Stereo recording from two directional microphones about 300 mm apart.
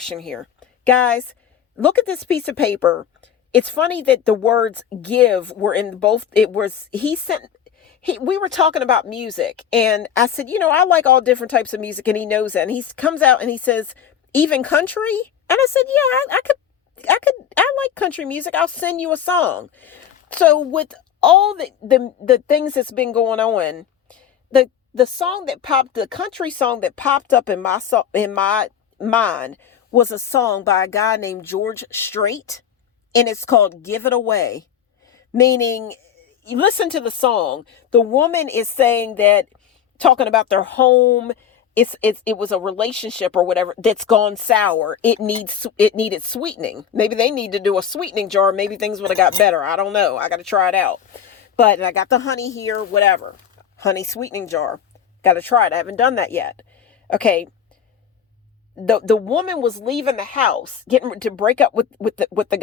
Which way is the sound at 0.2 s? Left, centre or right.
Centre.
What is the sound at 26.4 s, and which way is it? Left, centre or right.
A woman's voice, centre.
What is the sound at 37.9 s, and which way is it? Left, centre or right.
A woman's voice, centre.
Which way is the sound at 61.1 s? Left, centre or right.
Centre.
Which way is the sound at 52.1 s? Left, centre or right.
Centre.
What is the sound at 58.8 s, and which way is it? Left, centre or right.
Speech, centre.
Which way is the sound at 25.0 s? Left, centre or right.
Centre.